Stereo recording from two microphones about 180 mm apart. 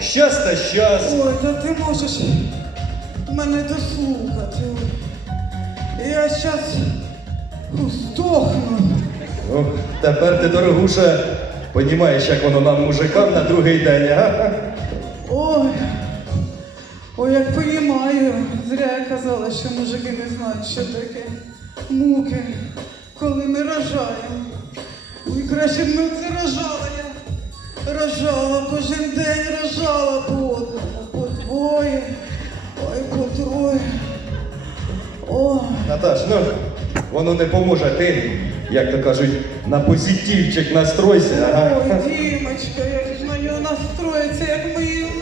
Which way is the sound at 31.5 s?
20° right (ahead or behind).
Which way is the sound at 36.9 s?
20° right (ahead or behind).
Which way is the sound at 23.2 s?
20° right (ahead or behind).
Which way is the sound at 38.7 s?
20° right (ahead or behind).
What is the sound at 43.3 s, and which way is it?
Music, 20° right (ahead or behind).